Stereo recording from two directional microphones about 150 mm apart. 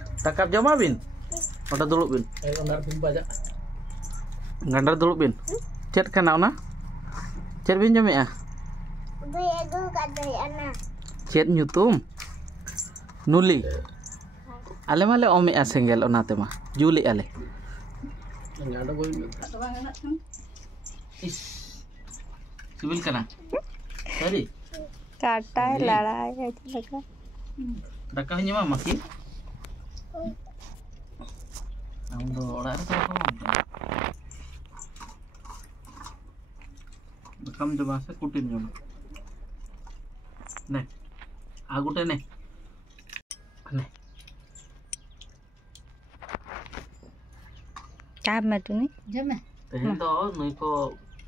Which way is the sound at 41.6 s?
10° left (ahead or behind).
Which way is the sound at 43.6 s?
5° right (ahead or behind).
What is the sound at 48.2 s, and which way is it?
Speech, 10° right (ahead or behind).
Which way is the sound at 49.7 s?
10° right (ahead or behind).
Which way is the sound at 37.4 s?
5° left (ahead or behind).